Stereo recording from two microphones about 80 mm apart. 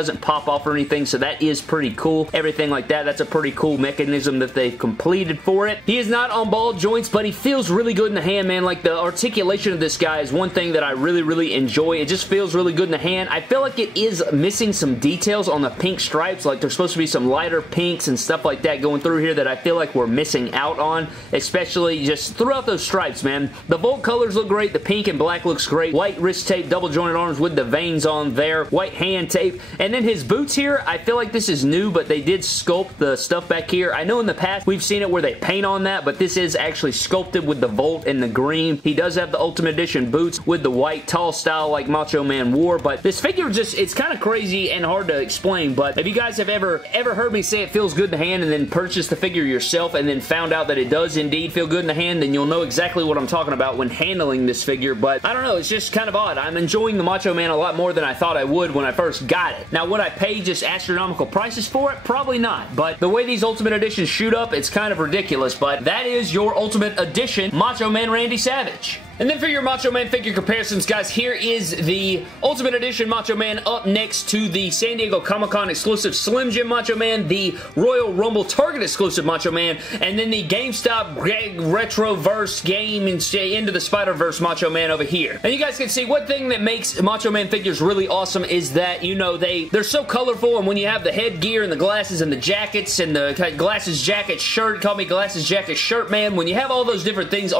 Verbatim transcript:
doesn't pop off or anything, so that is pretty cool. Everything like that, that's a pretty cool mechanism that they've completed for it. He is not on ball joints, but he feels really good in the hand, man. Like, the articulation of this guy is one thing that I really, really enjoy. It just feels really good in the hand. I feel like it is missing some details on the pink stripes. Like, there's supposed to be some lighter pinks and stuff like that going through here that I feel like we're missing out on, especially just throughout those stripes, man. The Volt colors look great. The pink and black looks great. White wrist tape, double jointed arms with the veins on there. White hand tape. And then his boots here, I feel like this is new, but they did sculpt the stuff back here. I know in the past we've seen it where they paint on that, but this is actually sculpted with the Volt and the green. He does have the Ultimate Edition boots with the white tall style like Macho Man wore, but this figure just, it's kind of crazy and hard to explain, but if you guys have ever, ever heard me say it feels good in the hand and then purchased the figure yourself and then found out that it does indeed feel good in the hand, then you'll know exactly what I'm talking about when handling this figure, but I don't know, it's just kind of odd. I'm enjoying the Macho Man a lot more than I thought I would when I first got it. Now, would I pay just astronomical prices for it? Probably not, but the way these Ultimate Editions shoot up, it's kind of ridiculous, but that is your Ultimate Edition Macho Man Randy Savage. And then for your Macho Man figure comparisons, guys, here is the Ultimate Edition Macho Man up next to the San Diego Comic-Con exclusive Slim Jim Macho Man, the Royal Rumble Target exclusive Macho Man, and then the GameStop Retroverse game and Into the Spider-Verse Macho Man over here. And you guys can see one thing that makes Macho Man figures really awesome is that, you know, they, they're so colorful, and when you have the headgear and the glasses and the jackets and the glasses, jacket, shirt, call me glasses, jacket, shirt man, when you have all those different things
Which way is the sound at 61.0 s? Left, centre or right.
Right.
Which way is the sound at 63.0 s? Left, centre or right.
Centre.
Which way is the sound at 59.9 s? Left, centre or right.
Right.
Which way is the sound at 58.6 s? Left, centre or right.
Centre.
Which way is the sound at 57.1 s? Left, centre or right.
Centre.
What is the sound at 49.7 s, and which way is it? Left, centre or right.
Speech, centre.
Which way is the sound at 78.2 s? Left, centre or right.
Centre.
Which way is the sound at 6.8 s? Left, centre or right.
Centre.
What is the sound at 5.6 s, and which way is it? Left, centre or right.
Speech, centre.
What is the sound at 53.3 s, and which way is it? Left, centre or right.
Speech, right.